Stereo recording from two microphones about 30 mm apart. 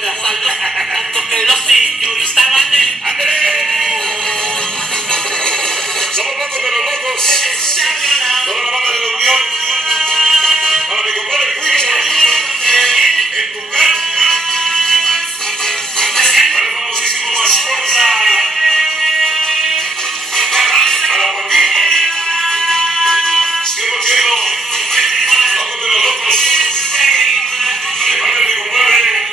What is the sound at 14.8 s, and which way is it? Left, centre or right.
Music, centre.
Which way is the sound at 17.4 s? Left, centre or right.
Centre.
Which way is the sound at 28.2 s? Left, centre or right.
Centre.